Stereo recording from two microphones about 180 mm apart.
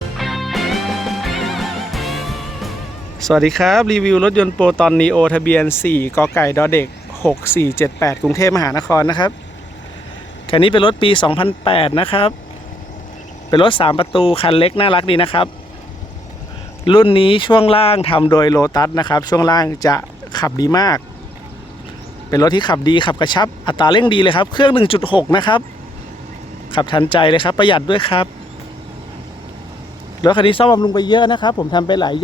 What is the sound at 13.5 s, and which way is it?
Speech, 25° left (ahead or behind).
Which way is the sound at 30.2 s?
25° left (ahead or behind).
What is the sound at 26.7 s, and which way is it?
Speech, 25° left (ahead or behind).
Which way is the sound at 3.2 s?
Centre (ahead or behind).